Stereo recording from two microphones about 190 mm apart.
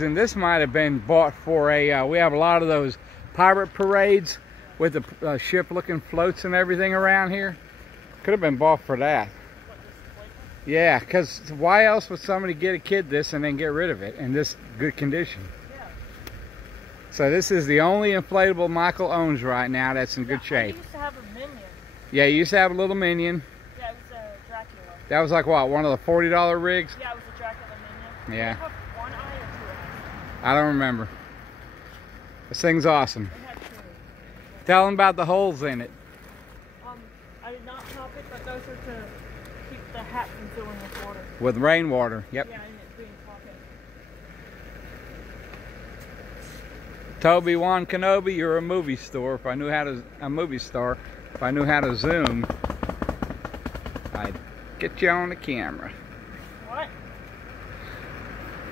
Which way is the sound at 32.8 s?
5° right (ahead or behind).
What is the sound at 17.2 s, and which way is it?
Speech, 10° right (ahead or behind).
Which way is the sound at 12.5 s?
70° right (ahead or behind).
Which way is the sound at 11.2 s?
25° right (ahead or behind).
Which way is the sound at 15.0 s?
20° right (ahead or behind).